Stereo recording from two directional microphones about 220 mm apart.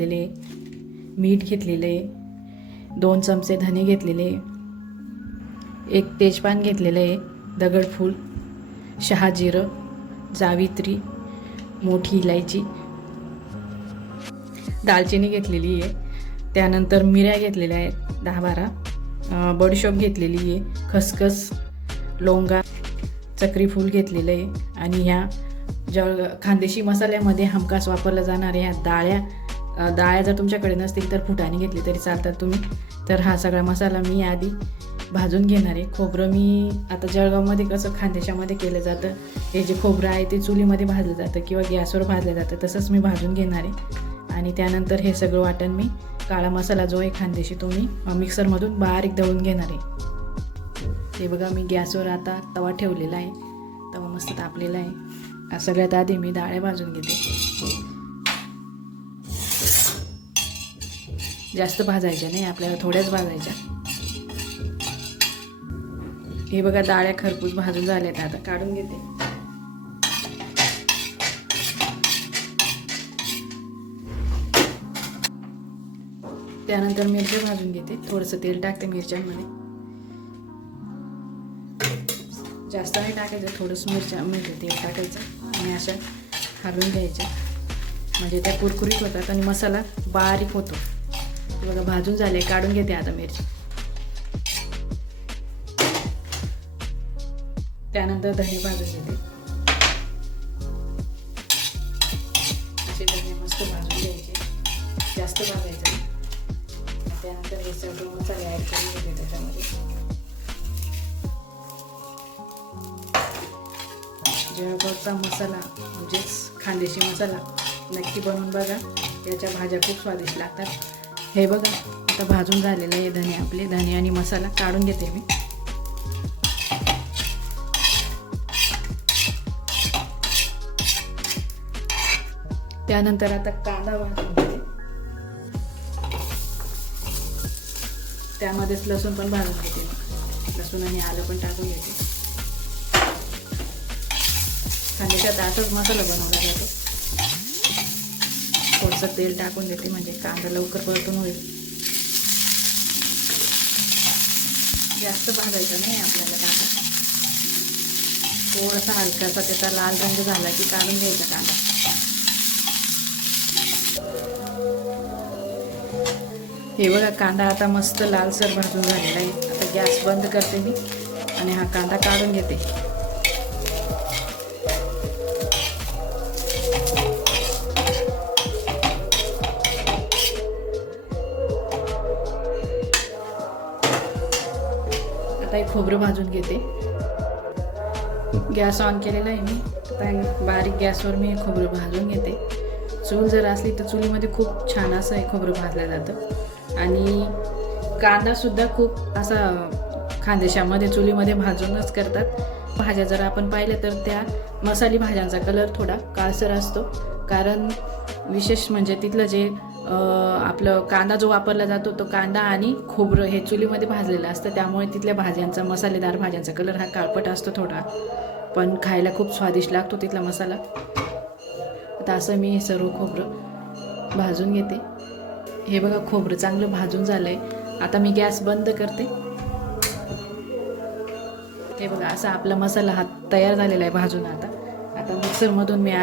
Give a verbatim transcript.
मीठ घेतलेले, दोन चमचे धने घेतलेले, एक तेजपान घेतलेले, दगडफूल, शहाजिरं, जावित्री, मोठी इलायची, दालचिनी घेतलेली आहे, त्यानंतर मिऱ्या घेतलेल्या आहेत दहा बारा, बडीशोप घेतलेली आहे, खसखस, लवंगा, चक्रीफूल घेतलेलं आहे आणि ह्या ज्या खानदेशी मसाल्यामध्ये हमखास वापरल्या जाणाऱ्या ह्या डाळ्या डाळ्या जर तुमच्याकडे नसतील तर फुटाणे घेतली तरी चालतात तुम्ही. तर हा सगळा मसाला मी आधी भाजून घेणार आहे. खोबरं मी आता जळगावमध्ये कसं खानदेशामध्ये केलं जातं, हे जे खोबरं आहे ते चुलीमध्ये भाजलं जातं किंवा गॅसवर भाजलं जातं, तसंच मी भाजून घेणार आहे. आणि त्यानंतर हे सगळं वाटण मी काळा मसाला जो आहे खानदेशी तो मी मिक्सरमधून बारीक दळून घेणार आहे. ते बघा मी गॅसवर आता तवा ठेवलेला आहे, तवा मस्त तापलेला आहे. सगळ्यात आधी मी डाळ्या भाजून घेते. जास्त भाजायच्या नाही, आपल्याला थोड्याच भाजायच्या. हे बघा डाळ्या खरपूस भाजून झाल्यात, आता काढून घेते. त्यानंतर मिरच्या भाजून घेते. थोडंसं तेल टाकते मिरच्यांमध्ये, जास्त नाही टाकायचं, थोडंसं मिरच्या मध्ये तेल टाकायचं आणि अशा हलवून घ्यायच्या, म्हणजे त्या कुरकुरीत होतात आणि मसाला बारीक होतो. बघा भाजून झाले, काढून घेते आता मिरची. त्यानंतर धने भाजून घेते. असे धने मस्त भाजून घ्यायचे, जास्त भाजायचे. त्यानंतर हे सगळं मसाले ॲड करून घेते त्याच्यामध्ये. जळगावचा मसाला म्हणजेच खानदेशी मसाला नक्की बनवून बघा, याच्या भाज्या खूप स्वादिष्ट लागतात. हे बघा आता भाजून झालेलं आहे धने, आपले धने आणि मसाला काढून घेते मी. त्यानंतर आता कांदा भाजून घेते, त्यामध्येच लसूण पण भाजून घेते मी. लसूण आणि आलं पण टाकून घेते. खानदेशात असाच मसाला बनवला जातो. थोडंसं तेल टाकून देते म्हणजे कांदा लवकर परतून होईल. जास्त भाजायचा नाही आपल्याला कांदा, थोडासा हलकासा त्याचा लाल रंग झाला की काढून घ्यायचा कांदा. हे बघा कांदा आता मस्त लालसर भाजून झालेला आहे. आता गॅस बंद करते मी आणि हा कांदा काढून घेते. आता एक खोबरं भाजून घेते. गॅस ऑन केलेला आहे मी. आता बारीक गॅसवर मी खोबरं भाजून घेते. चूल जर असली तर चुलीमध्ये खूप छान असं हे खोबरं भाजलं जातं. आणि कांदासुद्धा खूप असा खानदेशामध्ये चुलीमध्ये भाजूनच करतात. भाज्या जर आपण पाहिल्या तर त्या मसाली भाज्यांचा कलर थोडा काळसर असतो, कारण विशेष म्हणजे तिथलं जे आपलं कांदा जो वापरला जातो तो कांदा आणि खोबरं हे चुलीमध्ये भाजलेलं असतं, त्यामुळे तिथल्या भाज्यांचा मसालेदार भाज्यांचा कलर हा काळपट असतो थोडा, पण खायला खूप स्वादिष्ट लागतो तिथला मसाला. आता असं मी हे सर्व खोबरं भाजून घेते. हे बघा खोबरं चांगलं भाजून झालं आहे. आता मी गॅस बंद करते. हे बघा असा आपला मसाला हा तयार झालेला आहे भाजून. आता आता मिक्सरमधून मी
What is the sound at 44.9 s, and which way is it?
Speech, 45° right (ahead or behind).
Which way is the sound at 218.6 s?
50° right (ahead or behind).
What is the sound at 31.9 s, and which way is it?
Speech, 50° right (ahead or behind).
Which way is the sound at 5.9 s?
40° right (ahead or behind).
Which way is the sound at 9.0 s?
50° right (ahead or behind).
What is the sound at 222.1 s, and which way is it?
A woman's voice, 45° right (ahead or behind).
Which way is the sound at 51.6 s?
40° right (ahead or behind).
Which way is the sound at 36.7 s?
Centre (ahead or behind).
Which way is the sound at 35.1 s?
50° right (ahead or behind).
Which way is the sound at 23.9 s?
50° right (ahead or behind).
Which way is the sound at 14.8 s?
45° right (ahead or behind).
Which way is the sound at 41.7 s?
50° right (ahead or behind).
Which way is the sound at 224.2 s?
40° right (ahead or behind).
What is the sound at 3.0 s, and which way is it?
Speech, 45° right (ahead or behind).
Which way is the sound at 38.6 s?
Centre (ahead or behind).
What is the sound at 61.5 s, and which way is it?
A woman's voice, 45° right (ahead or behind).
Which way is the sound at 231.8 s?
50° right (ahead or behind).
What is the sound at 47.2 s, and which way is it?
Music, 50° right (ahead or behind).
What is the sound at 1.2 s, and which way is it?
Speech, 40° right (ahead or behind).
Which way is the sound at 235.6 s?
50° right (ahead or behind).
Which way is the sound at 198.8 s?
50° right (ahead or behind).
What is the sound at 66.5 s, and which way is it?
A woman's voice, 50° right (ahead or behind).